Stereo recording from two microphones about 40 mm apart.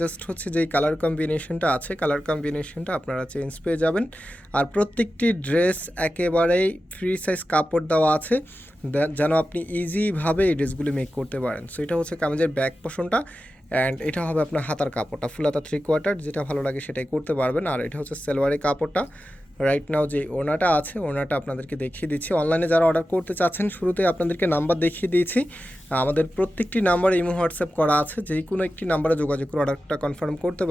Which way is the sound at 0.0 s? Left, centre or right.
Left.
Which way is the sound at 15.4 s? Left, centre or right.
Left.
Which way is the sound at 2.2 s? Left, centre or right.
Left.